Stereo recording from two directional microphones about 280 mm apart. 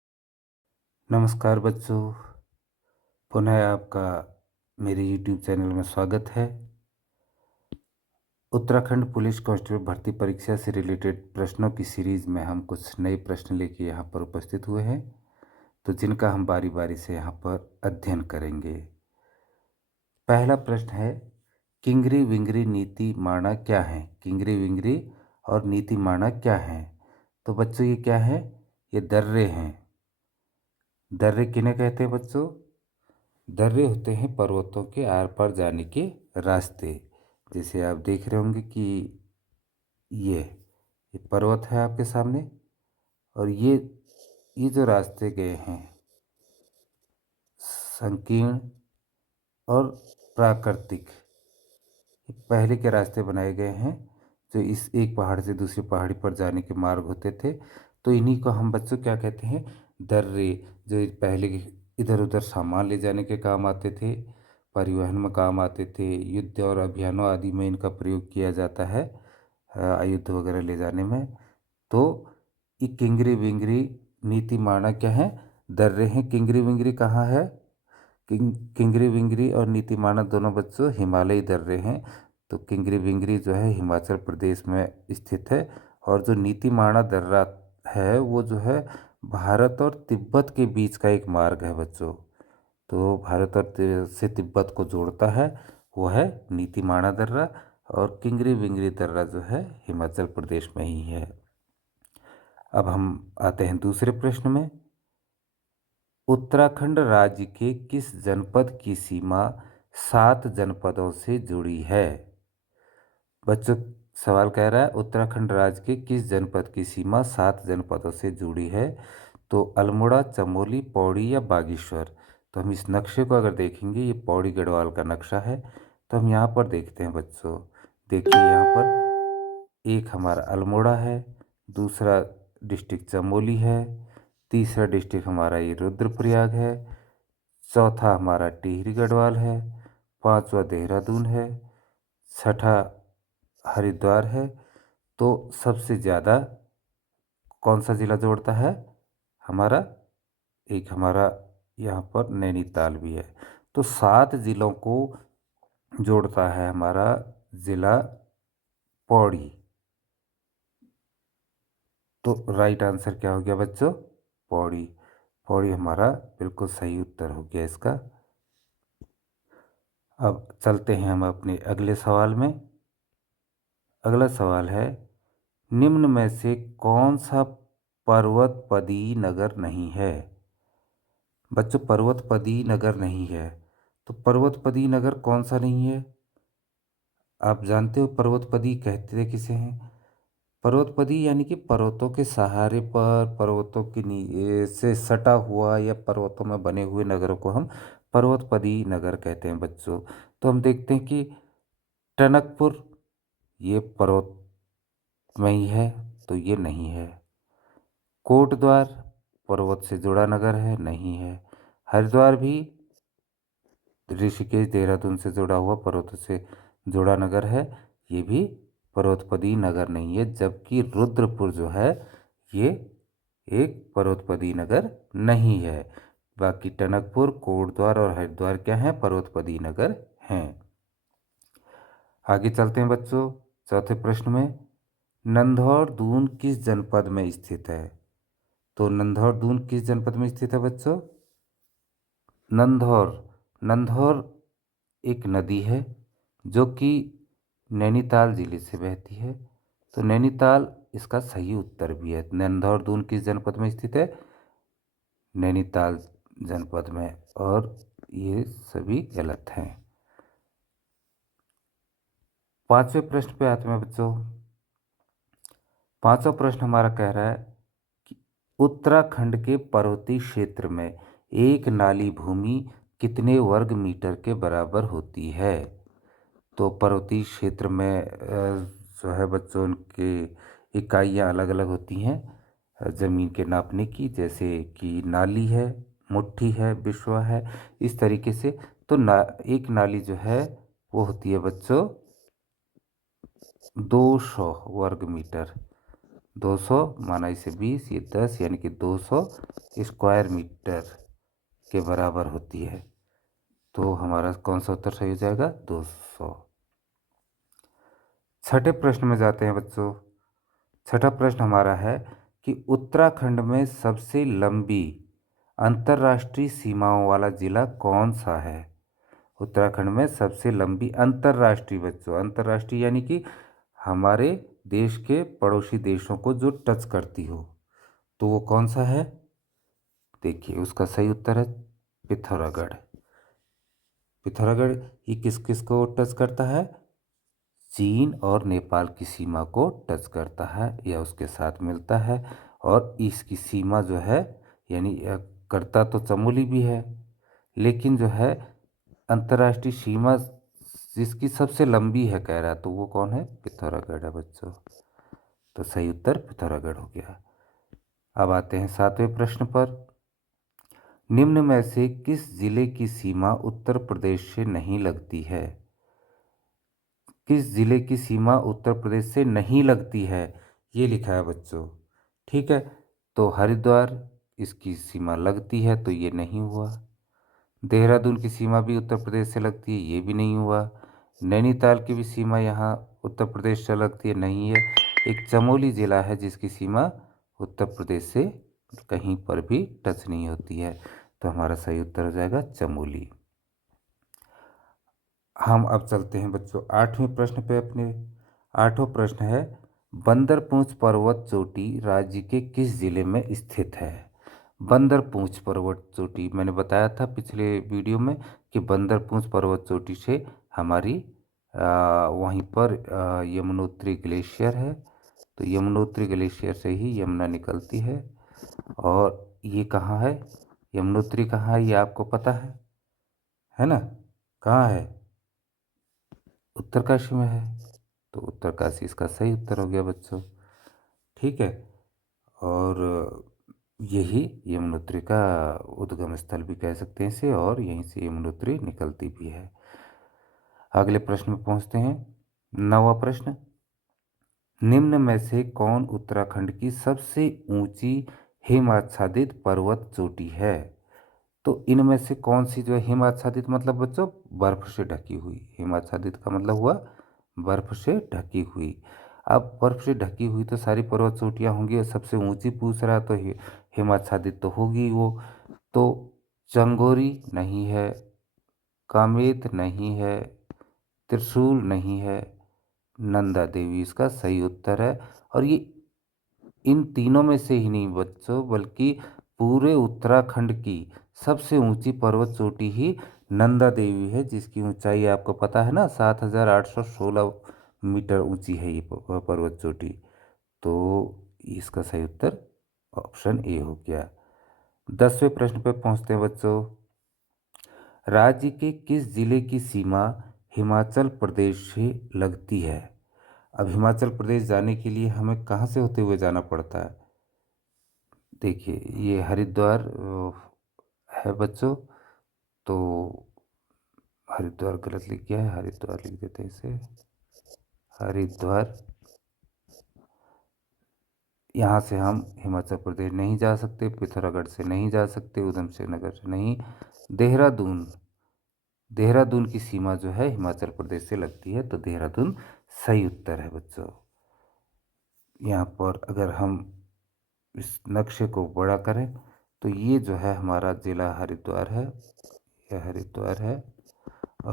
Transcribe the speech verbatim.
नमस्कार बच्चों, पुनः आपका मेरे यूट्यूब चैनल में स्वागत है। उत्तराखंड पुलिस कांस्टेबल भर्ती परीक्षा से रिलेटेड प्रश्नों की सीरीज़ में हम कुछ नए प्रश्न लेके यहाँ पर उपस्थित हुए हैं, तो जिनका हम बारी बारी से यहाँ पर अध्ययन करेंगे। पहला प्रश्न है, किंगरी विंगरी नीति माणा क्या है? किंगरी विंगरी और नीति माणा क्या है? तो बच्चों ये क्या है? ये दर्रे हैं। दर्रे किन्हें कहते हैं बच्चों? दर्रे होते हैं पर्वतों के आर पार जाने के रास्ते। जैसे आप देख रहे होंगे कि ये ये पर्वत है आपके सामने, और ये ये जो रास्ते गए हैं संकीर्ण और प्राकृतिक, पहले के रास्ते बनाए गए हैं जो इस एक पहाड़ से दूसरी पहाड़ी पर जाने के मार्ग होते थे। तो इन्हीं को हम बच्चों क्या कहते हैं? दर्रे। जो पहले इधर उधर सामान ले जाने के काम आते थे, परिवहन में काम आते थे, युद्ध और अभियानों आदि में इनका प्रयोग किया जाता है, आयुध वगैरह ले जाने में। तो ये किंगरी विंगरी नीति माणा क्या है? दर्रे हैं। किंगरी विंगरी कहाँ है? किंग किंगरी विंगरी और नीति माणा दोनों बच्चों हिमालयी दर्रे हैं। तो किंगरी विंगरी जो है हिमाचल प्रदेश में स्थित है, और जो नीति माणा दर्रा है वो जो है भारत और तिब्बत के बीच का एक मार्ग है बच्चों। तो भारत और से तिब्बत को जोड़ता है वो है नीति माणा दर्रा, और किंगरी विंगरी दर्रा जो है हिमाचल प्रदेश में ही है। अब हम आते हैं दूसरे प्रश्न में। उत्तराखंड राज्य के किस जनपद की सीमा सात जनपदों से जुड़ी है? बच्चों सवाल कह रहा है उत्तराखंड राज्य के किस जनपद की सीमा सात जनपदों से जुड़ी है? तो अल्मोड़ा, चमोली, पौड़ी या बागेश्वर। तो हम इस नक्शे को अगर देखेंगे, ये पौड़ी गढ़वाल का नक्शा है। तो हम यहाँ पर देखते हैं बच्चों, देखिए यहाँ पर एक हमारा अल्मोड़ा है, दूसरा डिस्ट्रिक्ट चमोली है, तीसरा डिस्ट्रिक्ट हमारा ये रुद्रप्रयाग है, चौथा हमारा टिहरी गढ़वाल है, पांचवा देहरादून है, छठा हरिद्वार है। तो सबसे ज़्यादा कौन सा ज़िला जोड़ता है? हमारा एक हमारा यहाँ पर नैनीताल भी है। तो सात ज़िलों को जोड़ता है हमारा ज़िला पौड़ी। तो राइट आंसर क्या हो गया बच्चों? पौड़ी। पौड़ी हमारा बिल्कुल सही उत्तर हो गया इसका। अब चलते हैं हम अपने अगले सवाल में। अगला सवाल है, निम्न में से कौन सा पर्वतपदी नगर नहीं है? बच्चों पर्वतपदी नगर नहीं है, तो पर्वतपदी नगर कौन सा नहीं है? आप जानते हो पर्वतपदी कहते किसे हैं? पर्वतपदी यानी कि पर्वतों के सहारे पर, पर्वतों के नीचे से सटा हुआ या पर्वतों में बने हुए नगरों को हम पर्वतपदी नगर कहते हैं बच्चों। तो हम देखते हैं कि टनकपुर ये पर्वत में ही है, तो ये नहीं है। कोटद्वार पर्वत से जुड़ा नगर है, नहीं है। हरिद्वार भी ऋषिकेश देहरादून से जुड़ा हुआ पर्वतों से जुड़ा नगर है, ये भी पर्वतपदी नगर नहीं है। जबकि रुद्रपुर जो है ये एक पर्वतपदी नगर नहीं है। बाकी टनकपुर, कोटद्वार और हरिद्वार क्या हैं? पर्वतपदी नगर हैं। आगे चलते हैं बच्चों चौथे प्रश्न में। नंधौर दून किस जनपद में स्थित है? तो नंधौर दून किस जनपद में स्थित है बच्चों? नंधौर नंधौर एक नदी है जो कि नैनीताल जिले से बहती है। तो नैनीताल इसका सही उत्तर भी है। नंधौर दून किस जनपद में स्थित है? नैनीताल जनपद में, और ये सभी गलत हैं। पांचवें प्रश्न पे आते हैं बच्चों। पांचवा प्रश्न हमारा कह रहा है कि उत्तराखंड के पर्वतीय क्षेत्र में एक नाली भूमि कितने वर्ग मीटर के बराबर होती है? तो पर्वतीय क्षेत्र में अ, जो है बच्चों की इकाइयाँ अलग-अलग होती हैं अ, ज़मीन के नापने की, जैसे कि नाली है, मुट्ठी है, बिस्वा है, इस तरीके से। तो ना एक नाली जो है वो होती है बच्चों दो सौ वर्ग मीटर। दो सौ माना इसे बीस, ये दस, यानी कि दो सौ स्क्वायर मीटर के बराबर होती है। तो हमारा कौन सा उत्तर सही हो जाएगा? दो सौ। छठे प्रश्न में जाते हैं बच्चों। छठा प्रश्न हमारा है कि उत्तराखंड में सबसे लंबी अंतर्राष्ट्रीय सीमाओं वाला जिला कौन सा है? उत्तराखंड में सबसे लंबी अंतर्राष्ट्रीय बच्चों, अंतर्राष्ट्रीय यानी कि हमारे देश के पड़ोसी देशों को जो टच करती हो, तो वो कौन सा है? देखिए उसका सही उत्तर है पिथौरागढ़। पिथौरागढ़ ये किस किस को टच करता है? चीन और नेपाल की सीमा को टच करता है या उसके साथ मिलता है। और इसकी सीमा जो है यानी करता तो चमोली भी है, लेकिन जो है अंतर्राष्ट्रीय सीमा जिसकी सबसे लंबी है कह रहा, तो वो कौन है? पिथौरागढ़ है बच्चों। तो सही उत्तर पिथौरागढ़ हो गया। अब आते हैं सातवें प्रश्न पर। निम्न में से किस जिले की सीमा उत्तर प्रदेश से नहीं लगती है? किस जिले की सीमा उत्तर प्रदेश से नहीं लगती है, ये लिखा है बच्चों। ठीक है, तो हरिद्वार इसकी सीमा लगती है, तो ये नहीं हुआ। देहरादून की सीमा भी उत्तर प्रदेश से लगती है, ये भी नहीं हुआ। नैनीताल की भी सीमा यहाँ उत्तर प्रदेश से लगती है, नहीं है। एक चमोली जिला है जिसकी सीमा उत्तर प्रदेश से कहीं पर भी टच नहीं होती है, तो हमारा सही उत्तर हो जाएगा चमोली। हम अब चलते हैं बच्चों आठवें प्रश्न पे अपने। आठवां प्रश्न है बंदरपूंछ पर्वत चोटी राज्य के किस जिले में स्थित है? बंदरपूंछ पर्वत चोटी, मैंने बताया था पिछले वीडियो में कि बंदरपूंछ पर्वत चोटी से हमारी आ, वहीं पर यमुनोत्री ग्लेशियर है, तो यमुनोत्री ग्लेशियर से ही यमुना निकलती है। और ये कहाँ है? यमुनोत्री कहाँ है ये आपको पता है, है ना? कहाँ है? उत्तरकाशी में है, तो उत्तरकाशी इसका सही उत्तर हो गया बच्चों। ठीक है, और यही यमुनोत्री का उद्गम स्थल भी कह सकते हैं इसे, और यहीं से यमुनोत्री निकलती भी है। अगले प्रश्न में पहुंचते हैं। नौवां प्रश्न, निम्न में से कौन उत्तराखंड की सबसे ऊंची हिमाच्छादित पर्वत चोटी है? तो इनमें से कौन सी जो हिमाच्छादित मतलब बच्चों बर्फ से ढकी हुई, हिमाच्छादित का मतलब हुआ बर्फ से ढकी हुई। अब बर्फ से ढकी हुई तो सारी पर्वत चोटियाँ होंगी, और सबसे ऊंची पूछ रहा तो हिमाच्छादित तो होगी वो। तो चंगोरी नहीं है, कामेत नहीं है, त्रिशूल नहीं है, नंदा देवी इसका सही उत्तर है। और ये इन तीनों में से ही नहीं बच्चों, बल्कि पूरे उत्तराखंड की सबसे ऊंची पर्वत चोटी ही नंदा देवी है, जिसकी ऊंचाई आपको पता है ना, सात हजार आठ सौ सोलह मीटर ऊंची है ये पर्वत चोटी। तो इसका सही उत्तर ऑप्शन ए हो गया। दसवें प्रश्न पे पहुंचते हैं बच्चों। राज्य के किस जिले की सीमा हिमाचल प्रदेश से लगती है? अब हिमाचल प्रदेश जाने के लिए हमें कहाँ से होते हुए जाना पड़ता है? देखिए ये हरिद्वार है बच्चों, तो हरिद्वार गलत लिख गया है, हरिद्वार लिख देते हैं इसे, हरिद्वार। यहाँ से हम हिमाचल प्रदेश नहीं जा सकते, पिथौरागढ़ से नहीं जा सकते, उधमसिंह नगर से नहीं। देहरादून, देहरादून की सीमा जो है हिमाचल प्रदेश से लगती है, तो देहरादून सही उत्तर है बच्चों। यहाँ पर अगर हम इस नक्शे को बड़ा करें तो ये जो है हमारा जिला हरिद्वार है, यह हरिद्वार है।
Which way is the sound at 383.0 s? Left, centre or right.
Centre.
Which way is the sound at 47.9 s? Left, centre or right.
Centre.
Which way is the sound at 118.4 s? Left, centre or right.
Centre.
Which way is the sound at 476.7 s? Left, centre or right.
Centre.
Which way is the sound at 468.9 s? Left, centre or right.
Centre.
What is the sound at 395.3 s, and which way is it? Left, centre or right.
Speech, centre.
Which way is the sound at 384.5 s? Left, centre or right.
Right.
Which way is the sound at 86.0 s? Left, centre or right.
Right.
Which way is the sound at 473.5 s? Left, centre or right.
Centre.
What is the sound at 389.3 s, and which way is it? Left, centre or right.
Speech, centre.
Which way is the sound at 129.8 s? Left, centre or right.
Centre.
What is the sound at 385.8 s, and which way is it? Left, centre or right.
Speech, centre.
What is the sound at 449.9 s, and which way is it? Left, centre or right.
Speech, centre.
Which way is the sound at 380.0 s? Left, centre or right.
Centre.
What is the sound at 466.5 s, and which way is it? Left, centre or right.
Speech, centre.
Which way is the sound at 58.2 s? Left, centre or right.
Centre.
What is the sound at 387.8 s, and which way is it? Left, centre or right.
Speech, centre.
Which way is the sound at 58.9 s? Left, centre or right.
Right.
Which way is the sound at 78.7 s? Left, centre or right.
Right.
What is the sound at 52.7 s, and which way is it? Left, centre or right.
Speech, centre.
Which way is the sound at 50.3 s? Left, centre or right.
Centre.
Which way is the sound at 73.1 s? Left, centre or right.
Centre.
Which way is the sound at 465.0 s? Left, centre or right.
Centre.